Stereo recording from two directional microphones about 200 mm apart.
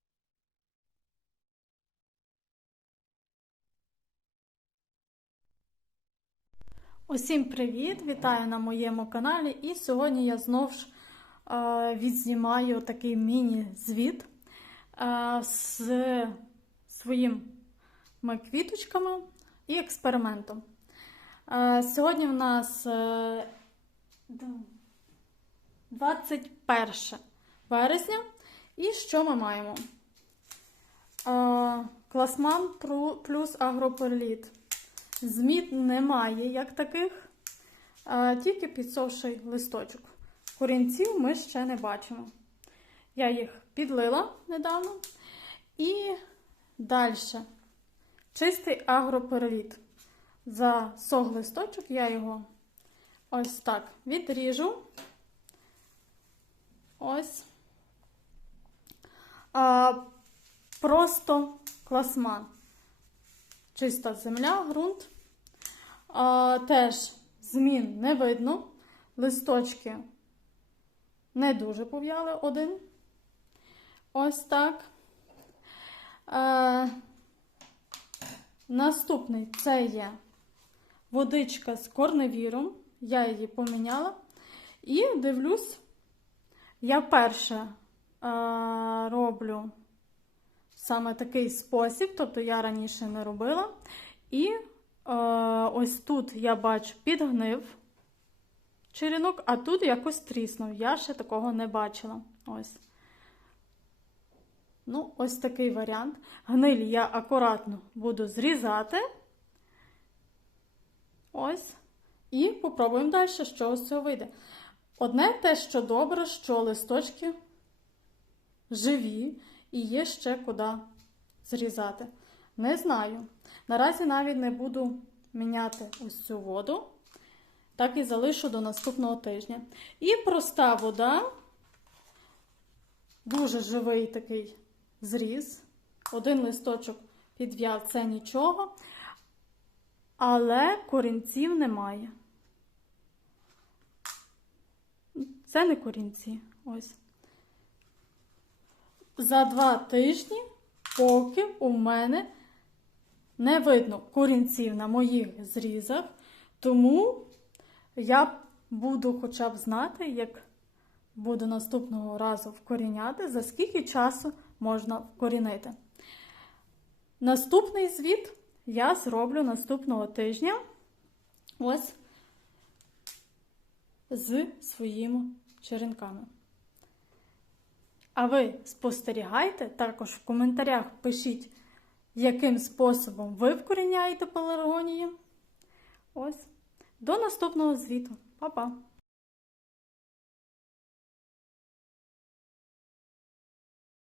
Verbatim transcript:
Усім привіт! Вітаю на моєму каналі. І сьогодні я знову ж е, відзнімаю такий міні-звіт е, з своїми квіточками і експериментом. Е, сьогодні в нас е, двадцять перше березня. І що ми маємо? Е, Класман плюс агроперліт. Зміт немає, як таких, а тільки підсохший листочок. Корінців ми ще не бачимо. Я їх підлила недавно. І далі. Чистий агроперліт. Засох листочок, я його ось так відріжу. Ось. А, просто класман. Чиста земля, ґрунт. А, теж змін не видно. Листочки не дуже пов'яли один. Ось так. А, наступний це є водичка з корневіром. Я її поміняла. І дивлюсь, я перше а, роблю саме такий спосіб, тобто я раніше не робила. І е, ось тут я бачу підгнив черенок, а тут якось тріснув. Я ще такого не бачила. Ось. Ну, ось такий варіант. Гниль я акуратно буду зрізати. Ось. І попробуємо далі, що з цього вийде. Одне те, що добре, що листочки живі. І є ще куди зрізати. Не знаю. Наразі навіть не буду міняти ось цю воду. Так і залишу до наступного тижня. І проста вода. Дуже живий такий зріз. Один листочок підв'яв, це нічого. Але корінців немає. Це не корінці. Ось. За два тижні, поки у мене не видно корінців на моїх зрізах, тому я буду хоча б знати, як буду наступного разу вкоріняти, за скільки часу можна вкорінити. Наступний звіт я зроблю наступного тижня ось з своїми черенками. А ви спостерігайте, також в коментарях пишіть, яким способом ви вкоріняєте пеларгонії. Ось. До наступного звіту. Па-па!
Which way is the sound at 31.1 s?
15° left (ahead or behind).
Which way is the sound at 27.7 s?
25° left (ahead or behind).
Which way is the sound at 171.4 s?
25° left (ahead or behind).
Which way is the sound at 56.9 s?
25° left (ahead or behind).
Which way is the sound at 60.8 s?
10° left (ahead or behind).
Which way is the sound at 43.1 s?
10° left (ahead or behind).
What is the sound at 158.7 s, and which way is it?
A woman's voice, 15° left (ahead or behind).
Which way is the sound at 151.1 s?
25° left (ahead or behind).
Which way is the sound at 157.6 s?
20° left (ahead or behind).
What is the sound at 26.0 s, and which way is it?
A woman's voice, centre (ahead or behind).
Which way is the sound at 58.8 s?
20° left (ahead or behind).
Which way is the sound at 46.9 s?
20° left (ahead or behind).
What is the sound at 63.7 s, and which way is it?
A woman's voice, 15° left (ahead or behind).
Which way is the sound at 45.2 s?
20° left (ahead or behind).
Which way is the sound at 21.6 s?
15° left (ahead or behind).